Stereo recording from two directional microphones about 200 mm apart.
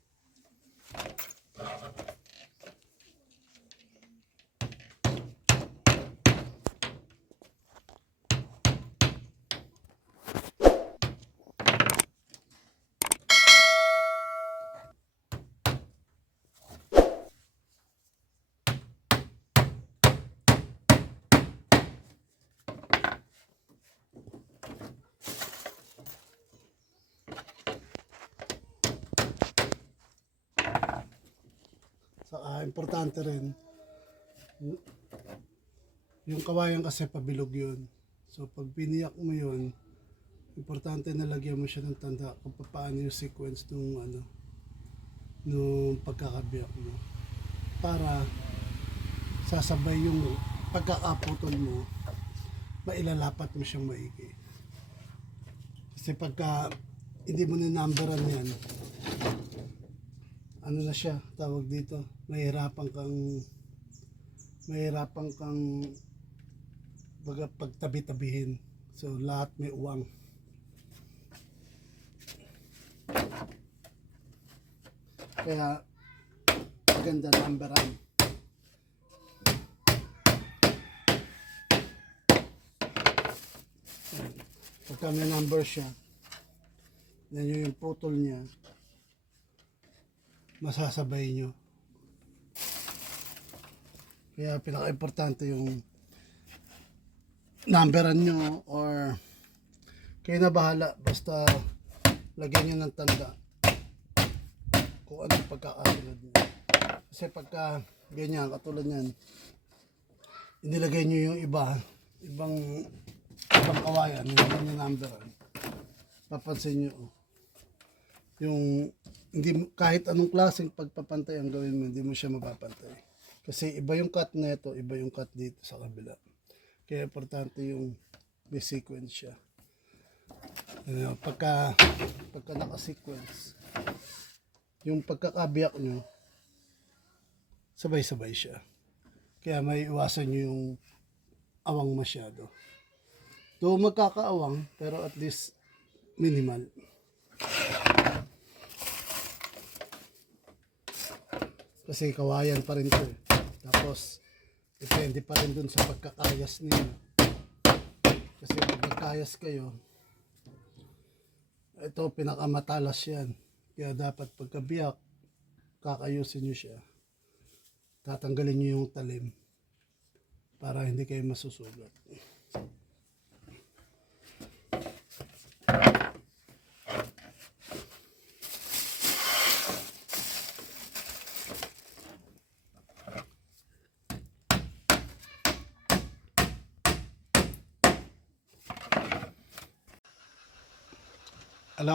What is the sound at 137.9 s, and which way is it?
Speech, 55° right (ahead or behind).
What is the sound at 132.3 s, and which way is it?
Speech, 35° right (ahead or behind).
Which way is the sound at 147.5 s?
10° right (ahead or behind).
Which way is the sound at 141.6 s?
30° right (ahead or behind).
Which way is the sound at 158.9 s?
30° right (ahead or behind).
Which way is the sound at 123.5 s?
40° right (ahead or behind).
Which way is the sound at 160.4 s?
40° left (ahead or behind).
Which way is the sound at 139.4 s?
40° right (ahead or behind).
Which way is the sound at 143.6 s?
25° right (ahead or behind).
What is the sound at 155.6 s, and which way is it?
Speech, 30° right (ahead or behind).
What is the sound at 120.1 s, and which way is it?
Speech, 55° right (ahead or behind).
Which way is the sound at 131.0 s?
50° right (ahead or behind).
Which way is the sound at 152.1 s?
20° right (ahead or behind).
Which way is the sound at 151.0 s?
15° right (ahead or behind).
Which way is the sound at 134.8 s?
45° right (ahead or behind).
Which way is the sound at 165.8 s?
25° right (ahead or behind).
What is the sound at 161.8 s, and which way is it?
Speech, 30° right (ahead or behind).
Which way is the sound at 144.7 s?
35° right (ahead or behind).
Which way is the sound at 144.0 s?
25° right (ahead or behind).